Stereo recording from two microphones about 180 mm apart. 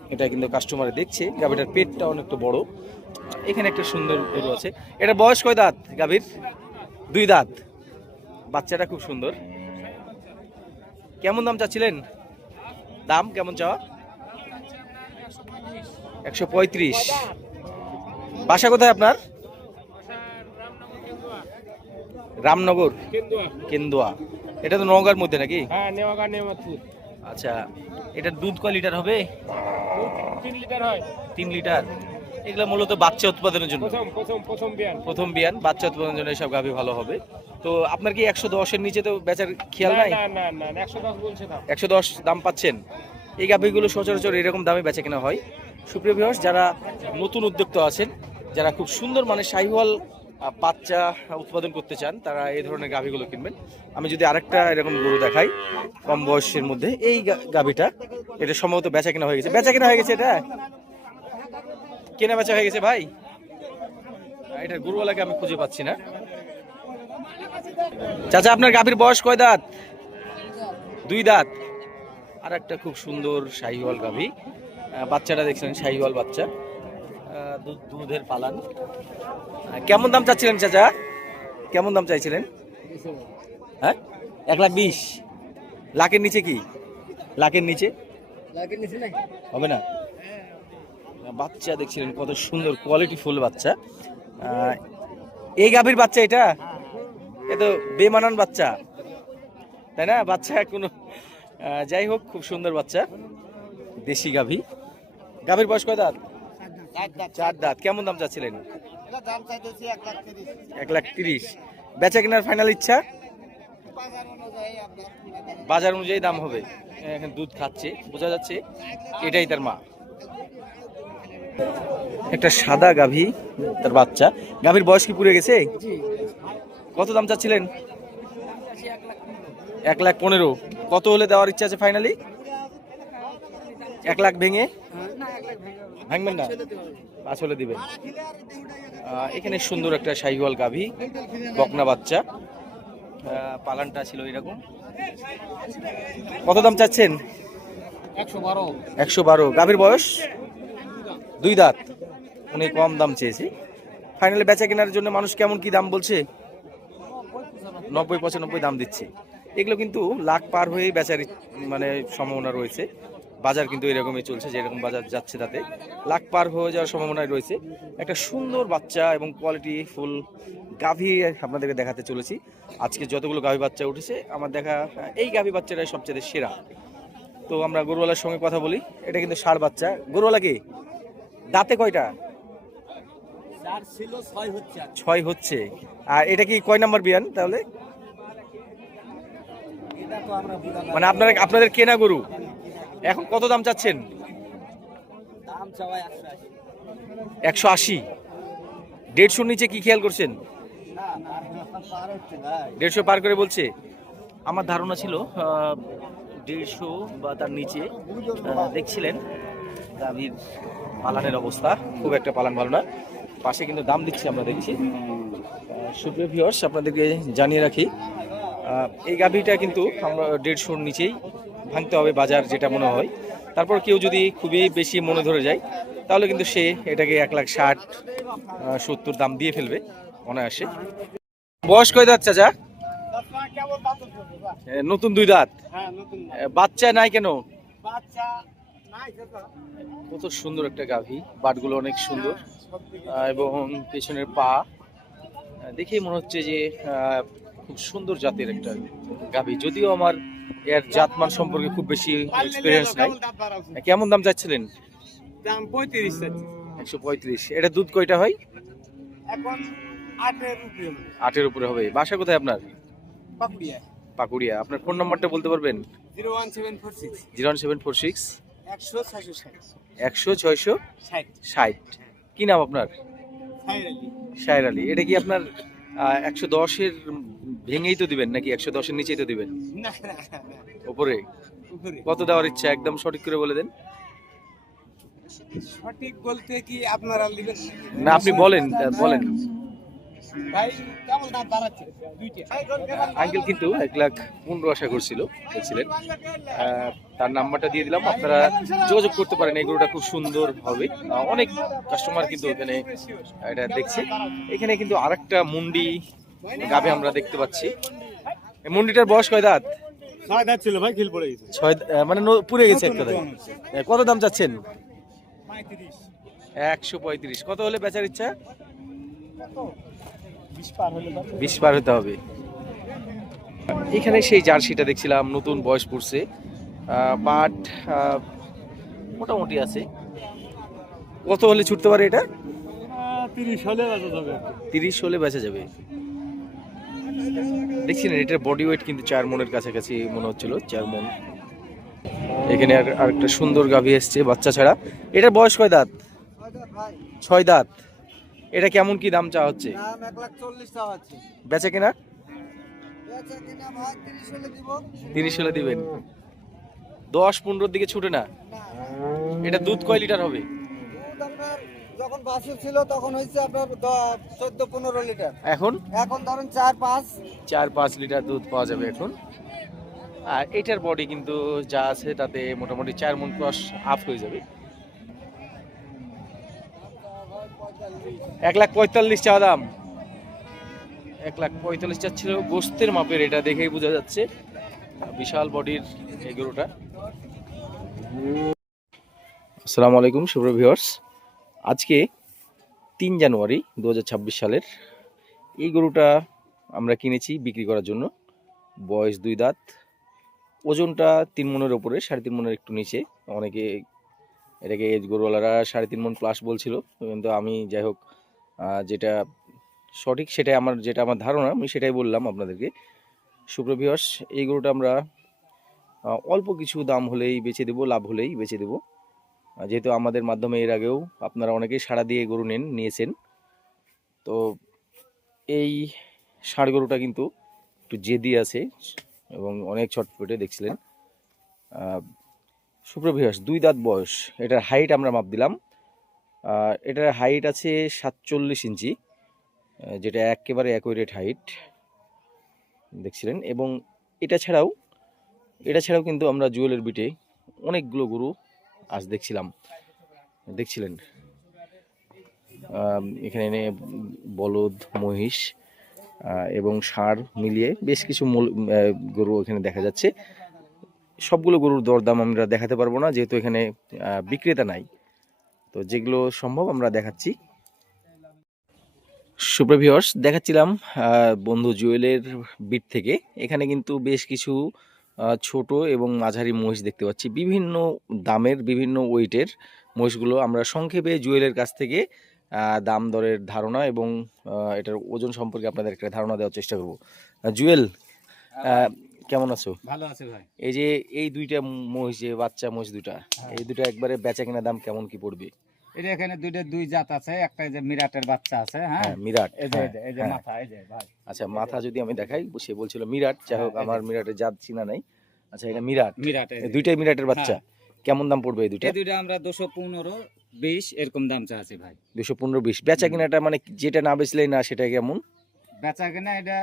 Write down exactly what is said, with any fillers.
এটা কিন্তু কাস্টমারে দেখছে। গাভীটার পেটটা অনেকটা বড়, এখানে একটা সুন্দর গরু আছে। এটা বয়স কয় দাঁত গাভীর? দুই দাঁত। বাচ্চাটা খুব সুন্দর। কেমন দাম চাচ্ছিলেন? দাম কেমন চাওয়া? একশো পঁয়ত্রিশ। বাসা কোথায় আপনার? রামনগর কেন্দুয়া। এটা তো নওগাঁর মধ্যে নাকি? আচ্ছা, এটার দুধ কয় লিটার হবে? তিন লিটার হয়। তিন লিটার। এগুলো মূলত বাচ্চা উৎপাদনের জন্য, প্রথম বিয়ান বাচ্চা উৎপাদনের জন্য এইসব গাভী ভালো হবে। তো আপনার কি একশো দশের নিচে তো বেচার খেয়াল নাই? একশো দশ দাম পাচ্ছেন। এই গাভীগুলো সচরাচর এরকম দামে বেচা কেনা হয়। সুপ্রিয় ভিউয়ার্স, যারা নতুন উদ্যোক্তা আছেন, যারা খুব সুন্দর মানে শাহিওয়াল বাচ্চা উৎপাদন করতে চান, তারা এই ধরনের গাভীগুলো কিনবেন। আমি যদি আরেকটা এরকম গরু দেখাই কম বয়সের মধ্যে, এই গাভীটা, এটা সম্ভবত বেচা কেনা হয়ে গেছে। বেচা কেনা হয়ে গেছে, এটা কেনা বেচা হয়ে গেছে ভাই। এটা গরুওয়ালাকে আমি খুঁজে পাচ্ছি না। চাচা, আপনার গাভীর বয়স কয় দাঁত? দুই দাঁত। আর একটা খুব সুন্দর শাহিওয়াল গাভী। বাচ্চাটা দেখছিলেন, শাহিওয়াল বাচ্চা, দুধের পালান। কেমন দাম চাচ্ছিলেন চাচা? কেমন দাম চাইছিলেন? হ্যাঁ, এক লাখ বিশ। লাখের নিচে কি? লাখের নিচে হবে না। বাচ্চা দেখছিলেন কত সুন্দর কোয়ালিটি ফুল বাচ্চা। এই গাভীর বাচ্চা এটা? এ তো বেমানান বাচ্চা, তাই না? বাচ্চা কোনো, যাই হোক, খুব সুন্দর বাচ্চা, দেশি গাভী। গাভীর বয়স কয় দাঁত? চার দাঁত। কেমন দাম চাচ্ছিলেন? এক লাখ তিরিশ। বেচা কেনার ফাইনাল ইচ্ছা? বাজার অনুযায়ী দাম হবে। এখন দুধ খাচ্ছে, বোঝা যাচ্ছে এটাই তার মা। একটা সাদা গাভী, তার বাচ্চা। গাভীর বয়স কি পুড়ে গেছে? কত দাম চাচ্ছিলেন? এক লাখ পনেরো। কত হলে দেওয়ার ইচ্ছা আছে ফাইনালি? এক লাখ ভেঙে? ভাঙবেন না, পাঁচ হলে দিবেন। এখানে সুন্দর একটা শাহিওয়াল গাভী, বকনা বাচ্চা। পালানটা ছিল এরকম। কত দাম চাচ্ছেন? একশো বারো। গাভীর বয়স দুই দাঁত। উনি কম দাম চেয়েছি। ফাইনালি বেচা কেনার জন্য মানুষ কেমন কি দাম বলছে? নব্বই পঁচানব্বই দাম দিচ্ছে। এগুলো কিন্তু লাখ পার হয়ে বেচার মানে সম্ভাবনা রয়েছে। বাজার কিন্তু এরকমই চলছে, যেরকম বাজার যাচ্ছে তাতে লাখ পার হয়ে যাওয়ার সম্ভাবনা রয়েছে। একটা সুন্দর বাচ্চা এবং কোয়ালিটি ফুল গাভী আপনাদেরকে দেখাতে চলেছি। আজকে যতগুলো গাভী বাচ্চা উঠেছে, আমার দেখা এই গাভী বাচ্চাটাই সবচেয়ে সেরা। তো আমরা গরুওয়ালার সঙ্গে কথা বলি। এটা কিন্তু ষাঁড় বাচ্চা। গরুওয়ালা কি দাঁতে কয়টা? ছয় হচ্ছে। আর এটা কি কয় নাম্বার বিয়ান তাহলে? মানে আপনারা আপনাদের কেনা গরু। এখন কত দাম চাচ্ছেন? একশো আশি। দেড়শোর নিচে কি খেয়াল করছেন? দেড়শো পার করে বলছে। আমার ধারণা ছিল দেড়শো বা তার নিচে। দেখছিলেন গাভীর পালানের অবস্থা, খুব একটা পালান ভালো না। পাশে কিন্তু দাম দিচ্ছি আমরা দেখছি। সুপ্রিয় ভিউয়ার্স, আপনাদেরকে জানিয়ে রাখি, এই গাভীটা কিন্তু আমরা দেড়শোর নিচেই ভাঙতে হবে বাজার যেটা মনে হয়। তারপর কেউ যদি খুবই বেশি মনে ধরে যায়, তাহলে কিন্তু সে এটাকে এক লাখ ষাট সত্তর দাম দিয়ে ফেলবে অনায়াসে। বয়স কয় দাঁত চাচা? নতুন দুই দাঁত। বাচ্চা নাই কেন? কত সুন্দর একটা গাভী, বাটগুলো অনেক সুন্দর এবং পেছনের পা দেখেই মনে হচ্ছে যে খুব সুন্দর জাতের একটা গাভী। যদিও আমার এর জাতমান সম্পর্কে খুব বেশি এক্সপিরিয়েন্স নাই। কেমন দাম চাচ্ছিলেন? একশো পঁয়ত্রিশ। এটা দুধ কয়টা হয়? আটের উপরে হবে। বাসা কোথায় আপনার? পাকুড়িয়া। আপনার ফোন নাম্বারটা বলতে পারবেন? Zero one seven four six একশো ছয়শো ষাট। কি নাম আপনার? শাহের আলী। এটা কি আপনার একশো দশের ভেঙেই তো দিবেন নাকি একশো দশের নিচেই তো দিবেন? উপরে কত দেওয়ার ইচ্ছা একদম সঠিক করে বলে দেন। সঠিক বলতে কি আপনারা দিবেন না, আপনি বলেন বলেন ভাই। কেমন দাম বাড়াচ্ছে দুইটা আঙ্কেল কিন্তু এক লাখ পনেরো আশা করছিল বলছিলেন, তার নাম্বারটা দিয়ে দিলাম, আপনারা যোগাযোগ করতে পারেন। এই গরুটা খুব সুন্দর হবে, অনেক কাস্টমার কিন্তু এখানে এটা দেখছে। এখানে কিন্তু আরেকটা মুন্ডি গাবে আমরা দেখতে পাচ্ছি। এই মুন্ডিটার বয়স কয় দাঁত? ছয় দাঁত ছিল ভাই, খিল পড়ে গেছে। ছয় মানে পুড়ে গেছে একটা। কত দাম চাচ্ছেন? একশো পঁয়ত্রিশ। কত হলে বেচার ইচ্ছা? বিশ পার হতে হবে। এখানে সেই জার্সিটা দেখছিলাম, নতুন বয়স পড়ছে, বাট মোটামুটি আছে। কত হলে ছুটতে পারে এটা? তিরিশ হলে বেচা যাবে। তিরিশ হলে বেচা যাবে। দেখছিলেন এটার বডি ওয়েট কিন্তু চার মনের কাছাকাছি মনে হচ্ছিল, চার মন। এখানে আর একটা সুন্দর গাভী এসছে বাচ্চা ছাড়া। এটার বয়স কয় দাঁত? ছয় দাঁত। এটা কেমন কি দাম চাওয়া হচ্ছে? বেচা কিনা? তিরিশ হলে দিবেন। দশ পনেরোর দিকে ছুটে না? এটা দুধ কয় লিটার হবে? যখন বাছুর ছিল তখন হয়েছে আপনার চোদ্দ পনেরো লিটার। এখন এখন ধরেন চার পাঁচ চার পাঁচ লিটার দুধ পাওয়া যাবে এখন। আর এটার বডি কিন্তু যা আছে তাতে মোটামুটি চার মন ক্রস আপ হয়ে যাবে। এক লাখ পঁয়তাল্লিশ চাওয়া দাম। এক লাখ পঁয়তাল্লিশ চাচ্ছিল। গোস্তের মাপের, এটা দেখেই বোঝা যাচ্ছে বিশাল বডির এই গরুটা। আসসালামু আলাইকুম সুপ্রিয় ভিউয়ার্স, আজকে তিন জানুয়ারি দু হাজার ছাব্বিশ সালের এই গরুটা আমরা কিনেছি বিক্রি করার জন্য। বয়স দুই দাঁত, ওজনটা তিন মনের ওপরে, সাড়ে তিন মনের একটু নিচে। অনেকে এটাকে এজ গরুওয়ালারা সাড়ে তিন মন প্লাস বলছিল, কিন্তু আমি যাই হোক যেটা সঠিক সেটাই আমার যেটা আমার ধারণা আমি সেটাই বললাম আপনাদেরকে। সুপ্রিয় ভিউয়ার্স, এই গরুটা আমরা অল্প কিছু দাম হলেই বেচে দেবো, লাভ হলেই বেচে দেবো। যেহেতু আমাদের মাধ্যমে এর আগেও আপনারা অনেকেই সাড়া দিয়ে গরু নেন নিয়েছেন, তো এই ষাঁড় গরুটা কিন্তু একটু জেদি আছে এবং অনেক ছটফটে দেখছিলেন। সুপ্রিয় ভিউয়ার্স, দুই দাঁত বয়স। এটার হাইট আমরা মাপ দিলাম, এটার হাইট আছে সাতচল্লিশ ইঞ্চি, যেটা একেবারে অ্যাকুরেট হাইট দেখছিলেন। এবং এটা ছাড়াও এটা ছাড়াও কিন্তু আমরা জুয়েলের বিটে অনেকগুলো গরু আজ দেখছিলাম দেখছিলেন এখানে বলদ, মহিষ এবং ষাঁড় মিলিয়ে বেশ কিছু গরু এখানে দেখা যাচ্ছে। সবগুলো গরুর দরদাম আমরা দেখাতে পারবো না, যেহেতু এখানে বিক্রেতা নাই। তো যেগুলো সম্ভব আমরা দেখাচ্ছি। সুপ্রিয় ভিউয়ার্স, দেখাচ্ছিলাম বন্ধু জুয়েলের বিট থেকে। এখানে কিন্তু বেশ কিছু ছোট এবং মাঝারি মহিষ দেখতে পাচ্ছি, বিভিন্ন দামের বিভিন্ন ওয়েটের মহিষগুলো আমরা সংক্ষেপে জুয়েলের কাছ থেকে দাম দরের ধারণা এবং এটার ওজন সম্পর্কে আপনাদের একটা ধারণা দেওয়ার চেষ্টা করব। জুয়েল, কেমন আছো? ভালো আছে ভাই। এই যে এই দুইটা মহিষ, যে বাচ্চা মহিষ দুইটা, এই দুটো একবারে বেচা কিনা দাম কেমন কি পড়বে? এটা এখানে দুইটা দুই জাত আছে, একটা যে মিরাটের বাচ্চা আছে। হ্যাঁ, মিরাট। এই যে এই যে মাথা, এই যে ভাই। আচ্ছা, মাথা যদি আমি দেখাই, সে বলছিল মিরাট, যাই হোক আমার মিরাটের জাত চিনা নাই। আচ্ছা, এটা মিরাট। মিরাট, দুইটাই মিরাটের বাচ্চা। কেমন দাম পড়বে এই দুইটা? এই দুইটা আমরা দুশো পনেরো বিশ এরকম দাম চাচ্ছি ভাই। দুশো পনেরো বিশ। বেচা কিনাটা মানে যেটা না বেচলেই না, সেটা কেমন বেচা কিনা? এটা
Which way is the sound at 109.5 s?
20° left (ahead or behind).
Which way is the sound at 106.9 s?
35° left (ahead or behind).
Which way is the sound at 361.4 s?
40° left (ahead or behind).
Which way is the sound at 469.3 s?
Centre (ahead or behind).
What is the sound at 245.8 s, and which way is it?
Speech, centre (ahead or behind).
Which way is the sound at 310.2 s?
45° right (ahead or behind).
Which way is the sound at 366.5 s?
20° right (ahead or behind).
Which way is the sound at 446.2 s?
Centre (ahead or behind).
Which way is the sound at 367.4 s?
30° left (ahead or behind).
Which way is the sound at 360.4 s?
65° left (ahead or behind).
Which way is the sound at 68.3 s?
Centre (ahead or behind).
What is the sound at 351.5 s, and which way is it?
Speech, 15° left (ahead or behind).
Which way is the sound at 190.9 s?
10° left (ahead or behind).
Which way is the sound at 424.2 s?
5° left (ahead or behind).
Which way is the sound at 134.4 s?
20° left (ahead or behind).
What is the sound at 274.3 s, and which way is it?
A man's voice, 15° left (ahead or behind).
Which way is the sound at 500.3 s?
50° left (ahead or behind).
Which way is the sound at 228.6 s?
10° left (ahead or behind).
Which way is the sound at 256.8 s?
20° left (ahead or behind).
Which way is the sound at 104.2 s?
30° left (ahead or behind).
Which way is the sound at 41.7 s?
5° left (ahead or behind).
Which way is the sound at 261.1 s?
10° left (ahead or behind).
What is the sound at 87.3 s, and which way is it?
A man's voice, 40° left (ahead or behind).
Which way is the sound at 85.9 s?
10° left (ahead or behind).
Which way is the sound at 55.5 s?
30° left (ahead or behind).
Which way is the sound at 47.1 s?
30° left (ahead or behind).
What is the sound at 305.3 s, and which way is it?
Speech, centre (ahead or behind).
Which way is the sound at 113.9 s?
35° left (ahead or behind).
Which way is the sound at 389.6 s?
5° left (ahead or behind).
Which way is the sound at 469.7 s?
Centre (ahead or behind).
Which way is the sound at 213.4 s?
15° left (ahead or behind).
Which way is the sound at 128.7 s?
45° left (ahead or behind).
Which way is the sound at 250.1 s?
60° left (ahead or behind).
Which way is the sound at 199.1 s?
10° left (ahead or behind).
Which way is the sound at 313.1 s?
60° left (ahead or behind).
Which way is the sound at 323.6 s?
Centre (ahead or behind).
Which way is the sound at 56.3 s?
20° left (ahead or behind).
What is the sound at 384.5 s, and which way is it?
Run, 60° left (ahead or behind).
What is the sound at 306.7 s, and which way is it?
Speech, centre (ahead or behind).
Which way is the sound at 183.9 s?
15° right (ahead or behind).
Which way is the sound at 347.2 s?
15° left (ahead or behind).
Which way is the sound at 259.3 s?
55° left (ahead or behind).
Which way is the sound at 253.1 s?
45° left (ahead or behind).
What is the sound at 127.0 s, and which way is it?
A man's voice, 5° left (ahead or behind).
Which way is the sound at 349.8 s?
15° left (ahead or behind).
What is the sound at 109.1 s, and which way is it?
Speech, 30° left (ahead or behind).